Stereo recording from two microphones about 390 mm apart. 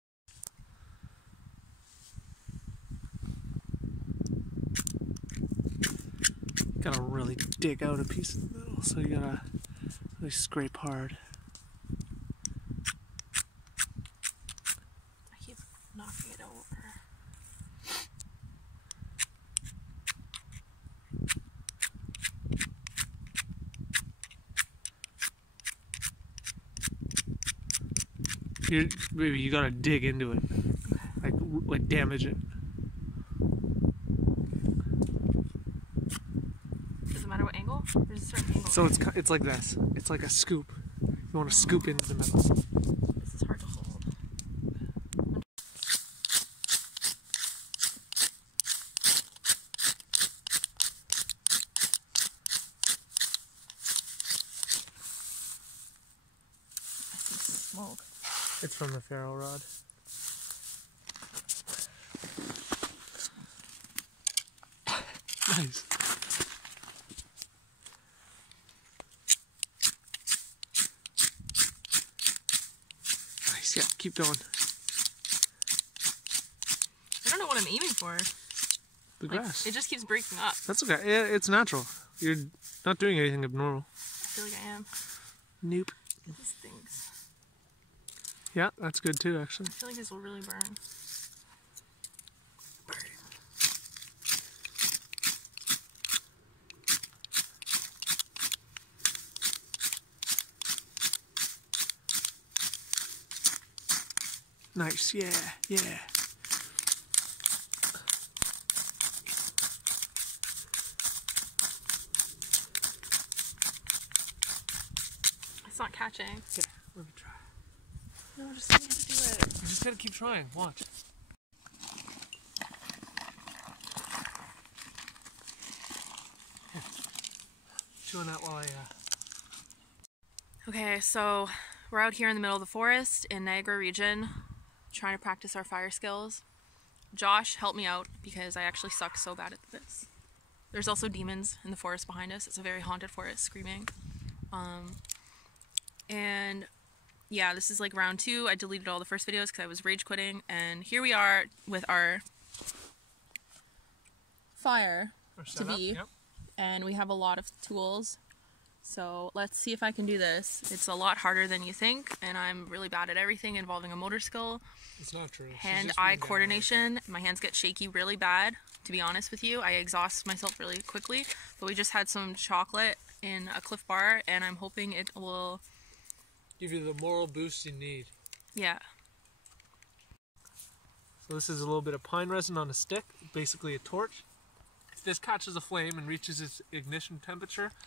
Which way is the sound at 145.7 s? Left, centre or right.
Centre.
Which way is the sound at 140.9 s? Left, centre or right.
Centre.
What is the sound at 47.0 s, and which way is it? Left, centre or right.
Scissors, centre.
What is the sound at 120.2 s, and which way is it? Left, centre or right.
Speech, right.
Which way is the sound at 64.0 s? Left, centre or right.
Centre.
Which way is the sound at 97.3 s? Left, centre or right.
Centre.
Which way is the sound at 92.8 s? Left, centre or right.
Centre.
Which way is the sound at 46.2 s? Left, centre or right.
Centre.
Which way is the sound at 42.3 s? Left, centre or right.
Left.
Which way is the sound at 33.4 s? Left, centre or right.
Left.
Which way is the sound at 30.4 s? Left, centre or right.
Left.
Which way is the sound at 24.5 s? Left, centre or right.
Centre.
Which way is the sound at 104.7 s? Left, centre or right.
Centre.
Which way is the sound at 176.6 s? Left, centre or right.
Right.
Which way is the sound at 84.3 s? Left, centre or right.
Centre.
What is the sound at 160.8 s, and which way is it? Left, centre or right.
Speech, centre.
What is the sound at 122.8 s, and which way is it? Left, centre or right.
Horse, centre.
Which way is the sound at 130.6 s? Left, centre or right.
Centre.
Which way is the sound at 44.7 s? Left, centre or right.
Left.